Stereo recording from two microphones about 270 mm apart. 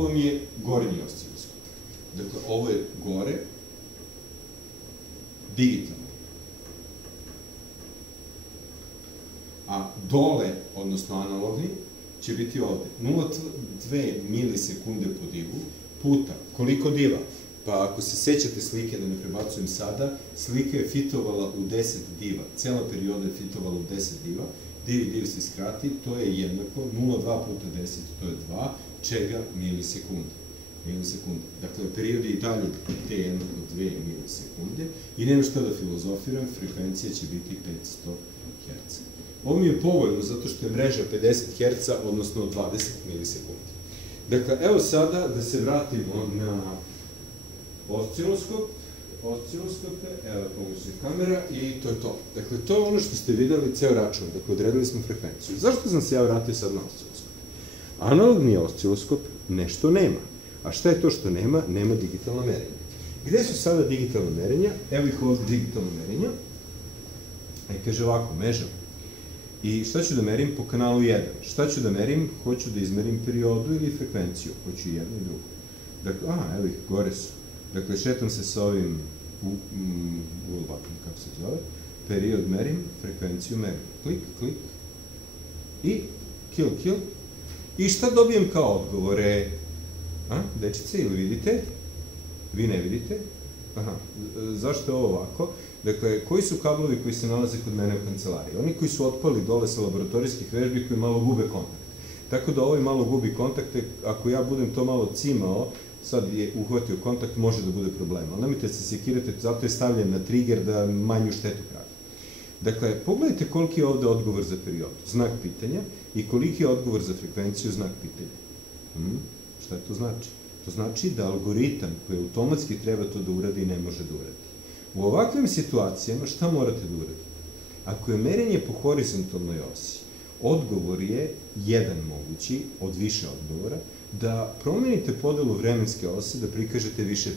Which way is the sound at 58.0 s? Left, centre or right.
Right.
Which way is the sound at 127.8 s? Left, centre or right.
Right.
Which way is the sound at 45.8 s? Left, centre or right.
Right.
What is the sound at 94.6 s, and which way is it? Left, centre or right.
A man's voice, centre.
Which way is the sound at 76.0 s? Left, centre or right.
Right.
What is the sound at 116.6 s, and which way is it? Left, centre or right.
Speech, right.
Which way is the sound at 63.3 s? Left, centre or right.
Right.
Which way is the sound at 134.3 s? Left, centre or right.
Centre.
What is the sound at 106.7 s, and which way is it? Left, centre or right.
A man's voice, right.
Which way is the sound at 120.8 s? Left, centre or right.
Right.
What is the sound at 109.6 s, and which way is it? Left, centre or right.
A man's voice, right.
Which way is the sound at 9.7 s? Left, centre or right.
Right.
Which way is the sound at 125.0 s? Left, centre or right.
Centre.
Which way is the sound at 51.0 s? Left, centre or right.
Right.